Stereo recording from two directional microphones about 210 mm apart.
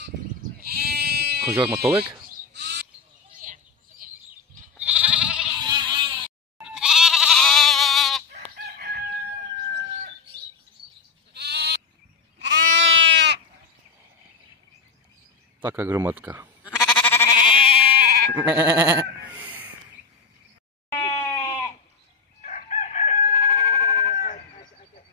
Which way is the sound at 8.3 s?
50° right (ahead or behind).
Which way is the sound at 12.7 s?
60° right (ahead or behind).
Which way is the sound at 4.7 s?
5° right (ahead or behind).